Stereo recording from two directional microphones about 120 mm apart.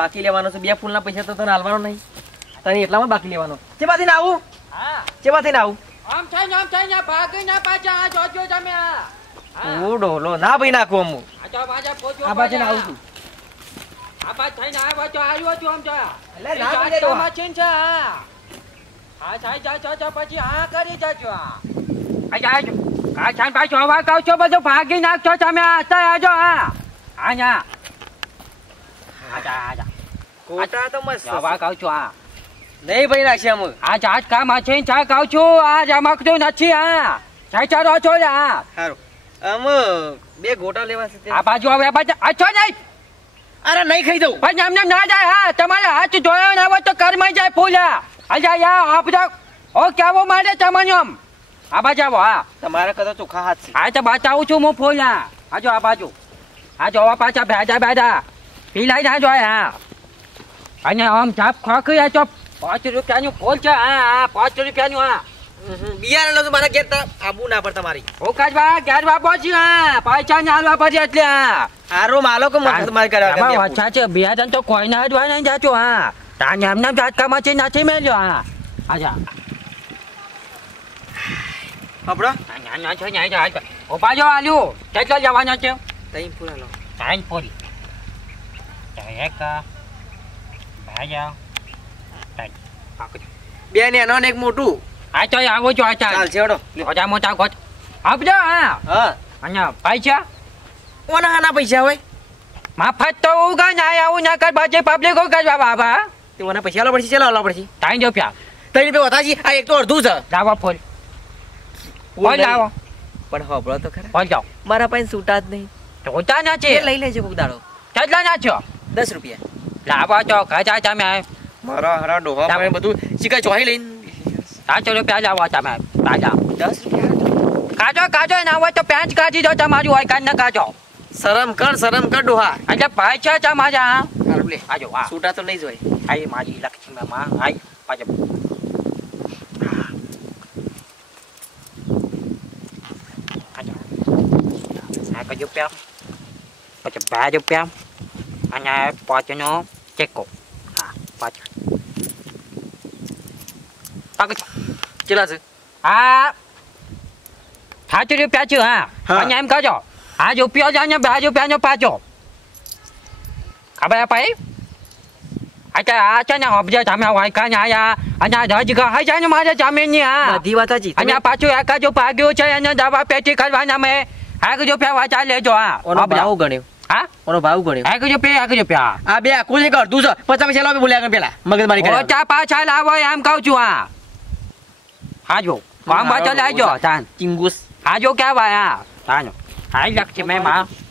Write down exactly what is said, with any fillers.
બાકી લેવાનો છે બે ફૂલના પૈસા તો તને હાલવાનો નહીં તને એટલામાં બાકી લેવાનો ચેબાથી ના આવું હા ચેબાથી ના આવું આમ થાય આમ થાય ના ભાગી ના પાછા જોજો તમે ઓ ડોલો ના ભાઈ નાખો હું આ તો પાછા પોજો આ બાજુ આવું છું આ બાજુ થાય ના આ બાજુ આવ્યો છું આમ જા એટલે ના બોલે તો મશીન છે હા થાય જા જા જા પછી આ કરી જાજો આ જાજો આ છાન પાછો આવા કાવ છો બધો ભાગી નાખજો તમે આતા આજો હા આ જા આજા આજા કોટા તો મસ્ત આવા કાવ છો આ નહીં ભાઈ નાખશે અમે આ જાજ કા મશીન ચા કાવ છો આ જમાકતો નથી આ ચા ચારો છો આ સારું અમ બે ગોટા લેવા છે આ બાજુ આવે આ બાજુ અચ્છો નહીં અરે નહીં ખાઈ દઉં ભાઈ નામ નામ ના જાય હા તમારે હાથ જોયો ના હોય તો કરમાઈ જાય ફૂલા આજા યા આપ જાઓ ઓ કેવો મારે તમને આમ આ બાજુ આવો હા તમારે કદો ચોખા હાથ છે હા તો બતાવું છું હું ફૂલા આજો આ બાજુ આ જોવા પાછા ભેજા ભેજા પીલાઈ ના જોય હા અને આમ ચાપ ખોખી ચો પાંચ રૂપિયાનું ફૂલ છે હા હા પાંચ રૂપિયાનું હા બિયારણ તો મારા ઘેર આબુ ના પડતા મારી ઓ કાજવા ઘેર વાપો છે હા પૈસા ના હાલવા પડે એટલે હા આરો માલો કે મગજ માર કરાવે અચ્છા છે બિયારણ તો કોઈ ના હડવા નહીં જાચો હા તાને એમ નામ જાટકામાં છે નાચી મેલ્યો હા આજા આપડો ના ના છો ના જા ઓ પાજો આલ્યો કેટલો જવાનો છે ત્રણ પૂરા લો ત્રણ પૂરી એક ભાજા બે ને એનો એક મોટું આ તો આવો છો આ ચાલ છેડો ઓજા મોટા કોટ આપજો હા હા અહીંયા પૈસા ઓના ના પૈસા હોય માફત તો ઉગા ના આવું ના કર બાજે પબ્લિક કો કર બાબા તે ઓના પૈસા લો પડશે ચલો લો પડશે ત્રણ રૂપિયા ત્રણ રૂપિયા વતાજી આ એક તો અડધું છે લાવો ફોલ ફોલ લાવો પણ હોબળો તો ખરા ફોલ જાઓ મારા પાસે સૂટા જ નહીં સૂટા ના છે લઈ લેજો કોક દાડો કેટલા ના છો દસ રૂપિયા લાવો તો કાચા તમે મારા હરા ડોહા પાસે બધું ચીકા ચોહી લઈને પાંચ રૂપિયા લાવો તમે તાજા દસ રૂપિયા કાજો કાજો ના હોય તો પેંચ કાઢી દો તમારી હોય કાન ના કાજો શરમ કર શરમ કર ડોહા એટલે પૈસા છે માજા હારું લે આજો હા સૂટા તો નહીં જોય આઈ મારી લક્ષ્મી માં આઈ પાછો આજો આ કજો પ્યા પછી બાજો પ્યા અને પાછનો ચેકો હા પાછો કેટલા છે હા સાત રૂપિયા છે હા અને એમ કહો આ રૂપિયા છે બે રૂપિયાનો પાછો ખબર પાઈ અચ્છા આ છે ને અબજે તમે વાયકાને આયા અને આ રજ ગહાઈ જાય ને મારે જમીનની હા બધી વાત સાચી અને પાછું એક જો ભાગ્યો છે એને દવા પેટી કરવાના મેં એક રૂપિયા વાંચા લેજો હા ઓનો ભાવ ગણ્યો હા ઓનો ભાવ ગણ્યો એક રૂપિયા એક રૂપિયા આ બે આખું એક અડધું છે પચાસ પૈસા લાવો બોલ્યા પેલા મગજ મારી કરે ઓચા પાછા લાવો એમ કહું છું હા આજો કામ બાચો લાજો તાન ચિંગુસ આજો કેવા હા તાનો હાઈ લક્ષી મે માં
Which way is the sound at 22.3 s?
15° left (ahead or behind).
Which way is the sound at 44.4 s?
10° left (ahead or behind).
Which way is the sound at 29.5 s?
5° left (ahead or behind).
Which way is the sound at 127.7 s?
5° left (ahead or behind).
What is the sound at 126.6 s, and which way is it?
Speech, 5° right (ahead or behind).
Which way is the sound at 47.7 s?
10° left (ahead or behind).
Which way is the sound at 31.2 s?
10° left (ahead or behind).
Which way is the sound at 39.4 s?
5° right (ahead or behind).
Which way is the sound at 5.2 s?
5° right (ahead or behind).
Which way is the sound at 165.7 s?
Centre (ahead or behind).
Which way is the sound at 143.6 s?
5° left (ahead or behind).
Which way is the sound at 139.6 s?
5° left (ahead or behind).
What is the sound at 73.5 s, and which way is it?
Speech, 35° left (ahead or behind).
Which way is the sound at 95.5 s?
Centre (ahead or behind).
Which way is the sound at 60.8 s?
10° right (ahead or behind).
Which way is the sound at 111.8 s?
Centre (ahead or behind).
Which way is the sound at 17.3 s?
35° left (ahead or behind).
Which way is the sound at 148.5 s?
5° left (ahead or behind).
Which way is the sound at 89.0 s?
Centre (ahead or behind).